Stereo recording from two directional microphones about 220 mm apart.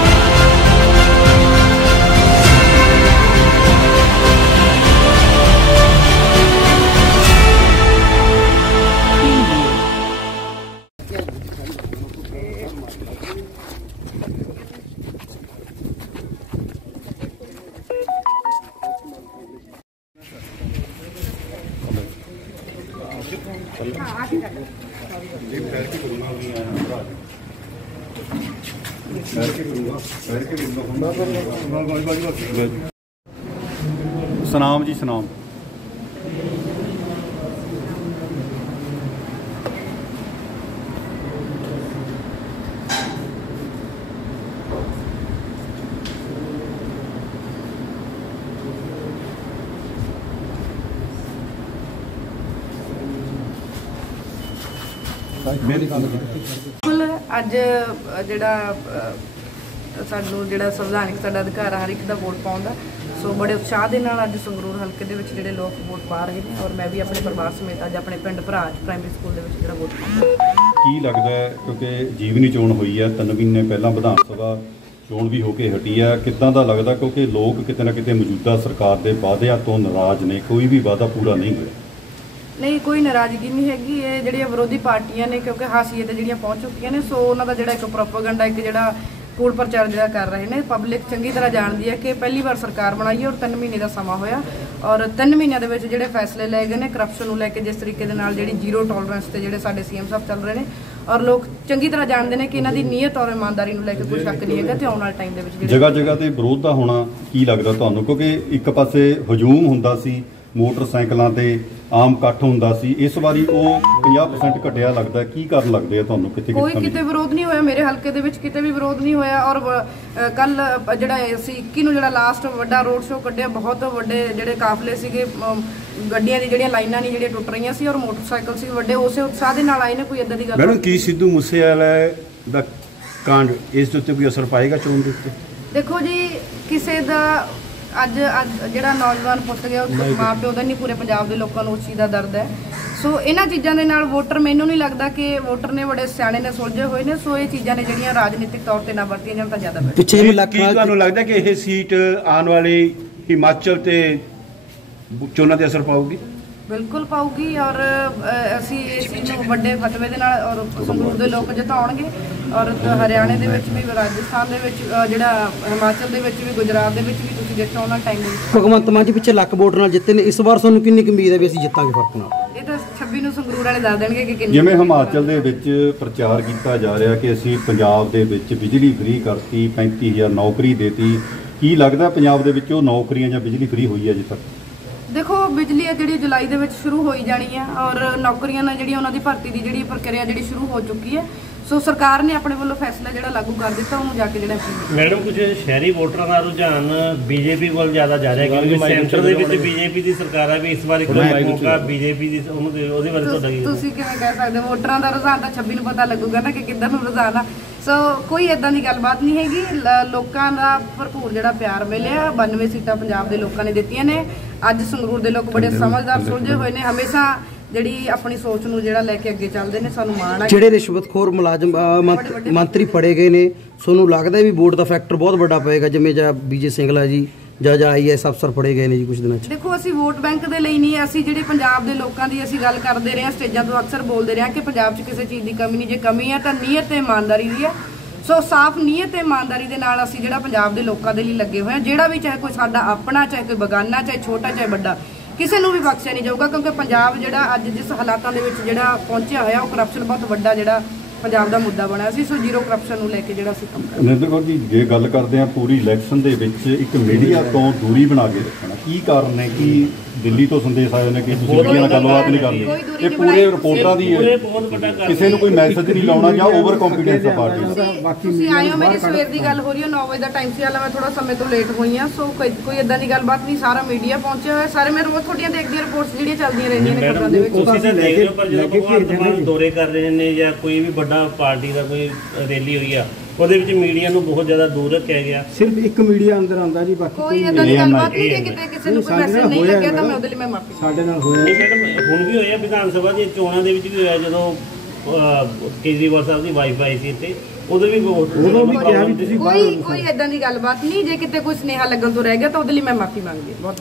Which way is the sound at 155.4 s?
50° right (ahead or behind).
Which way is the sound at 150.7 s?
45° right (ahead or behind).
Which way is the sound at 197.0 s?
30° right (ahead or behind).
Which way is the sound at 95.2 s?
Centre (ahead or behind).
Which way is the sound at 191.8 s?
5° left (ahead or behind).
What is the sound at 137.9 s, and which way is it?
Speech, centre (ahead or behind).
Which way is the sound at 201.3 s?
30° right (ahead or behind).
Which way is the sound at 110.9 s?
30° left (ahead or behind).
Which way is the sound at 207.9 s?
5° left (ahead or behind).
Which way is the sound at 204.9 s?
5° left (ahead or behind).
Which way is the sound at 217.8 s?
5° left (ahead or behind).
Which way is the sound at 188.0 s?
Centre (ahead or behind).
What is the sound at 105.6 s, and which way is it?
A man's voice, 30° left (ahead or behind).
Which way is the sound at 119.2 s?
Centre (ahead or behind).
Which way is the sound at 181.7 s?
25° left (ahead or behind).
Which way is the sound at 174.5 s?
25° left (ahead or behind).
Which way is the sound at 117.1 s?
Centre (ahead or behind).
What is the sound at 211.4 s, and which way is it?
A man's voice, centre (ahead or behind).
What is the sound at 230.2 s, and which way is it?
A man's voice, 5° left (ahead or behind).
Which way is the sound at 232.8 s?
Centre (ahead or behind).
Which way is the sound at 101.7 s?
Centre (ahead or behind).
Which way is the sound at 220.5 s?
35° left (ahead or behind).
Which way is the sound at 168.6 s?
30° left (ahead or behind).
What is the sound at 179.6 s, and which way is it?
Speech, 25° left (ahead or behind).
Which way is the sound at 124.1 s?
Centre (ahead or behind).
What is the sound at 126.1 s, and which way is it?
Speech, 5° left (ahead or behind).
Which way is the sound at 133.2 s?
55° right (ahead or behind).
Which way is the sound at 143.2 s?
Centre (ahead or behind).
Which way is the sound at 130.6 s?
45° right (ahead or behind).